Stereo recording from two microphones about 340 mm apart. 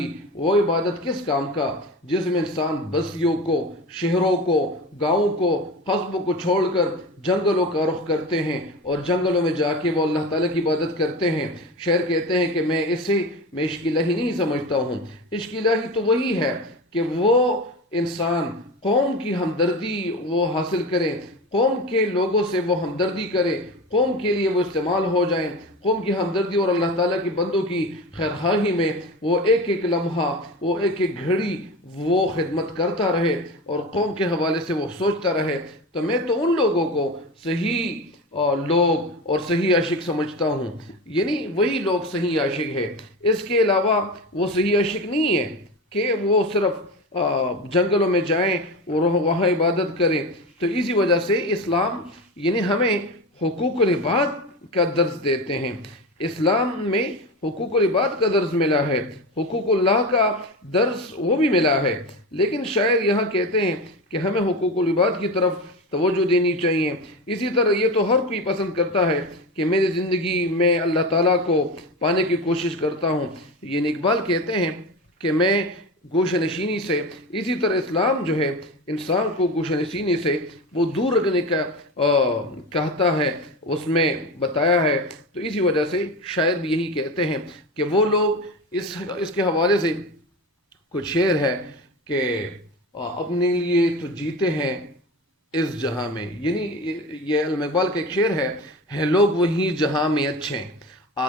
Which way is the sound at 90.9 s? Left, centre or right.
Centre.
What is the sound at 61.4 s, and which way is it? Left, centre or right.
A man's voice, centre.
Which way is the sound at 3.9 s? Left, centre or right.
Centre.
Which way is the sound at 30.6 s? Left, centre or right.
Centre.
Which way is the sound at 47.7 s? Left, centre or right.
Centre.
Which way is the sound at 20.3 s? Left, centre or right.
Centre.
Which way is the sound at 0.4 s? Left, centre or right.
Centre.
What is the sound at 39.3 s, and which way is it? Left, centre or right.
A man's voice, centre.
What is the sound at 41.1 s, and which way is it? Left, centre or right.
A man's voice, centre.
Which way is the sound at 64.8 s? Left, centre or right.
Centre.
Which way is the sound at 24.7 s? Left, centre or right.
Centre.